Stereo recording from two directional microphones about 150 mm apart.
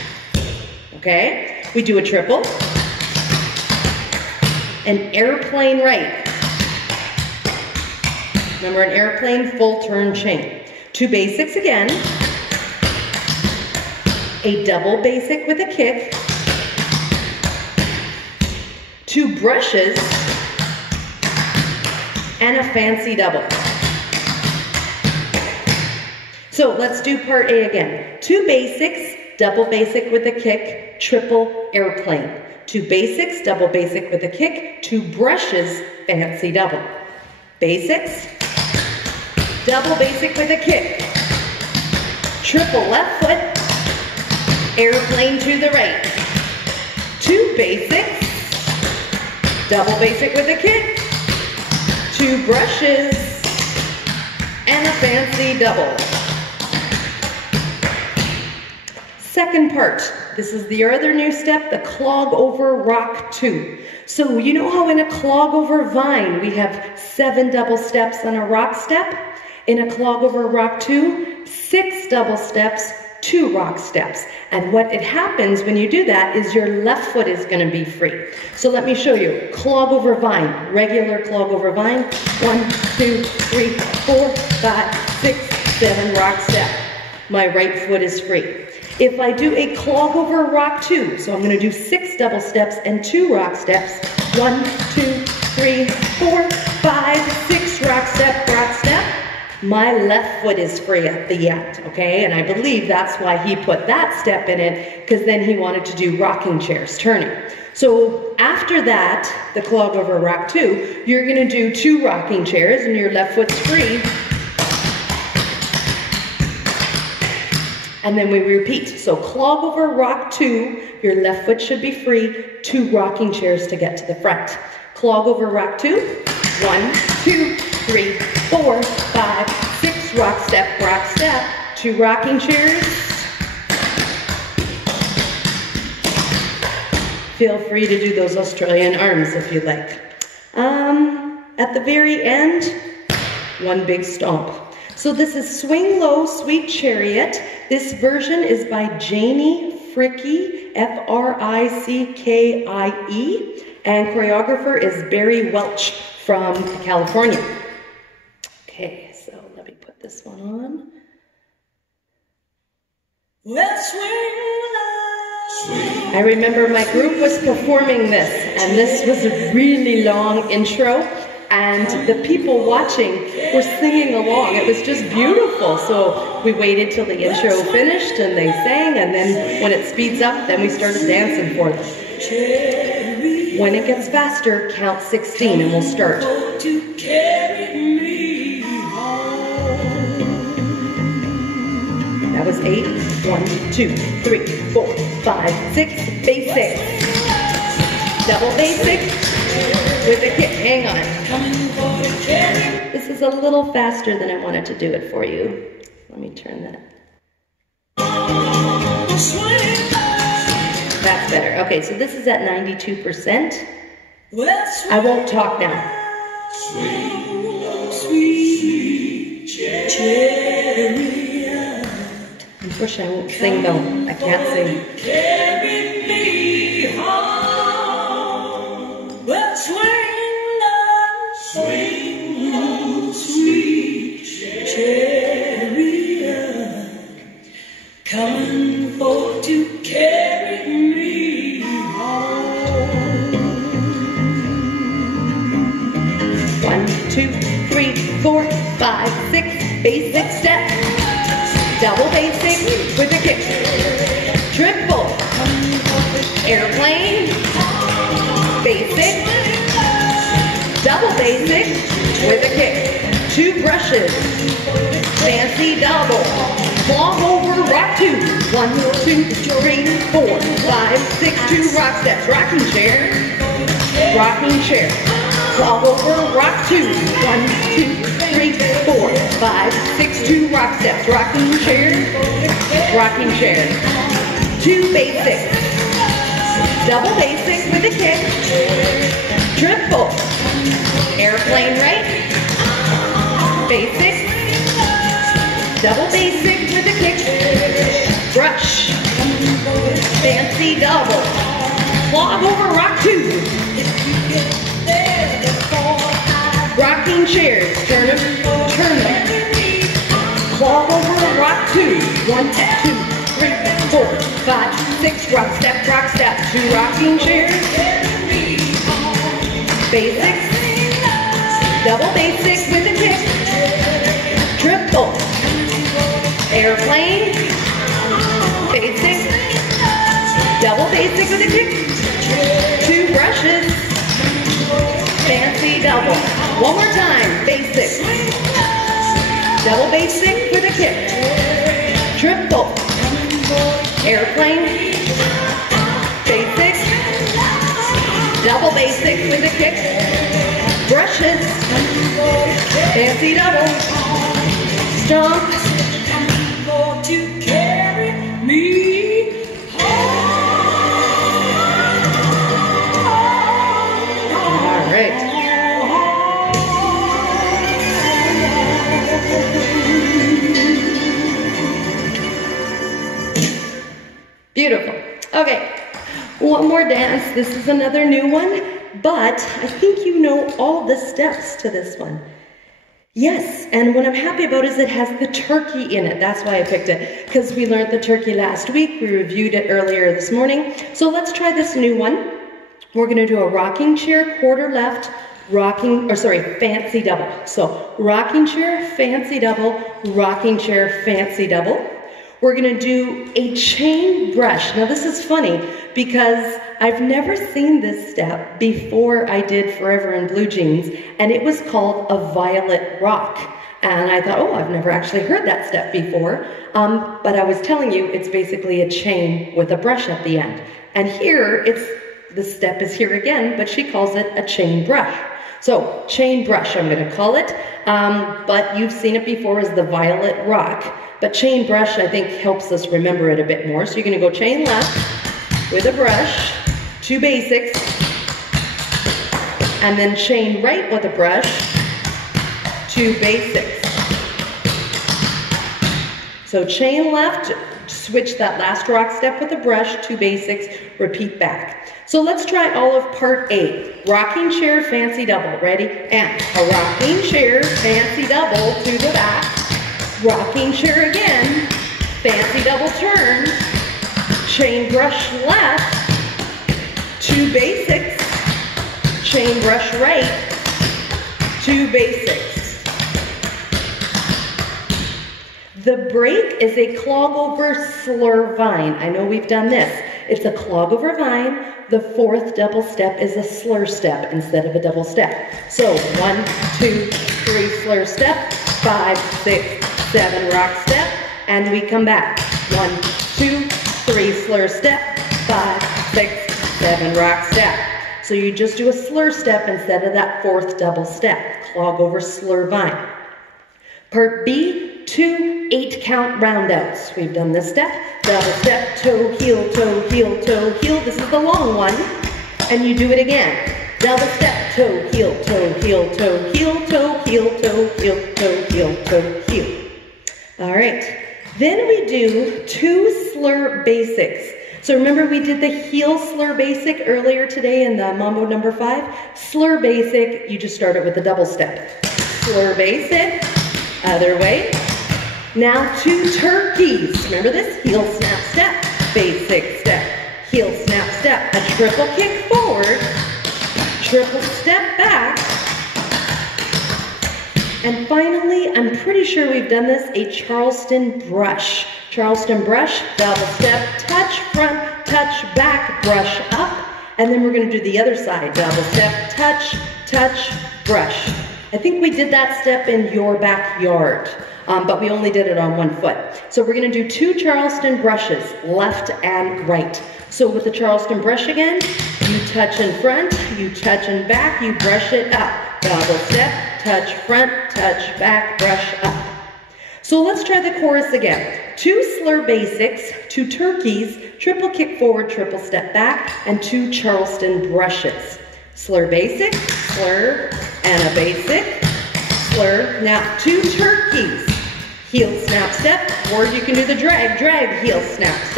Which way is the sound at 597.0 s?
40° left (ahead or behind).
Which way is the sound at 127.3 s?
35° left (ahead or behind).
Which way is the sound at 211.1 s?
40° left (ahead or behind).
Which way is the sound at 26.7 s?
40° left (ahead or behind).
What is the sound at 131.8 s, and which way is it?
Speech, 40° left (ahead or behind).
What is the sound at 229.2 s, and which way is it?
Music, 40° left (ahead or behind).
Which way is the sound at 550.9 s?
40° left (ahead or behind).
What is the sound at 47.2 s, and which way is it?
Music, 40° left (ahead or behind).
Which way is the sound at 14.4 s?
45° left (ahead or behind).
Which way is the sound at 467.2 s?
40° left (ahead or behind).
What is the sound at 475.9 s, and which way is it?
A woman's voice, 40° left (ahead or behind).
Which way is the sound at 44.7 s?
40° left (ahead or behind).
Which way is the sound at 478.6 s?
45° left (ahead or behind).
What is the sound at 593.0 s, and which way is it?
A woman's voice, 45° left (ahead or behind).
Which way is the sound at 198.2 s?
45° left (ahead or behind).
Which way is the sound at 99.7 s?
40° left (ahead or behind).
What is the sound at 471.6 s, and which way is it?
A woman's voice, 40° left (ahead or behind).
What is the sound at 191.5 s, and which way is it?
Speech, 40° left (ahead or behind).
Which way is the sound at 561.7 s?
40° left (ahead or behind).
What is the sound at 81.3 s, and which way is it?
A man's voice, 45° left (ahead or behind).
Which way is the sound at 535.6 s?
40° left (ahead or behind).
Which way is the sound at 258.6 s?
40° left (ahead or behind).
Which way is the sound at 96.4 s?
40° left (ahead or behind).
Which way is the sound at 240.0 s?
45° left (ahead or behind).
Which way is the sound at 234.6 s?
40° left (ahead or behind).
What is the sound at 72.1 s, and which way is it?
A woman's voice, 40° left (ahead or behind).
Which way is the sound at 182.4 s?
40° left (ahead or behind).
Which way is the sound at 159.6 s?
40° left (ahead or behind).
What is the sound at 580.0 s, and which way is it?
A woman's voice, 45° left (ahead or behind).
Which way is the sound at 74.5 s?
40° left (ahead or behind).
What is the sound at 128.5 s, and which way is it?
Speech, 5° left (ahead or behind).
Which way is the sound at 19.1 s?
45° left (ahead or behind).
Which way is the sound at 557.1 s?
40° left (ahead or behind).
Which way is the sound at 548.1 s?
40° left (ahead or behind).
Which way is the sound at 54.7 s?
45° left (ahead or behind).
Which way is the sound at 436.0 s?
35° left (ahead or behind).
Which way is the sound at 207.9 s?
40° left (ahead or behind).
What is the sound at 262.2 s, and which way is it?
Music, 40° left (ahead or behind).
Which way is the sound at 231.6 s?
40° left (ahead or behind).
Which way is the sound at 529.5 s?
40° left (ahead or behind).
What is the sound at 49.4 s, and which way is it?
Basketball bounce, 40° left (ahead or behind).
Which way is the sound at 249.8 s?
40° left (ahead or behind).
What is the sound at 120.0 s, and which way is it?
A man's voice, 45° left (ahead or behind).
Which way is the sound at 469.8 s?
45° left (ahead or behind).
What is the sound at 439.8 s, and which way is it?
A woman's voice, 45° left (ahead or behind).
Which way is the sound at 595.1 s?
40° left (ahead or behind).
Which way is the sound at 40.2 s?
40° left (ahead or behind).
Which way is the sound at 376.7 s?
40° left (ahead or behind).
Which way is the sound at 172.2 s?
40° left (ahead or behind).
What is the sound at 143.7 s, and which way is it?
A woman's voice, 45° left (ahead or behind).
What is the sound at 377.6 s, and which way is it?
A woman's voice, 40° left (ahead or behind).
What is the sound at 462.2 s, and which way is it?
A woman's voice, 40° left (ahead or behind).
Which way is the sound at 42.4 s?
45° left (ahead or behind).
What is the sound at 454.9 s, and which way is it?
A woman's voice, 45° left (ahead or behind).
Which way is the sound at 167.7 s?
40° left (ahead or behind).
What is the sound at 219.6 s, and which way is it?
A capella, 40° left (ahead or behind).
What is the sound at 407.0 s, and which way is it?
A woman's voice, 40° left (ahead or behind).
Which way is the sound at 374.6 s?
40° left (ahead or behind).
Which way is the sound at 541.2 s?
40° left (ahead or behind).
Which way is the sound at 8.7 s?
40° left (ahead or behind).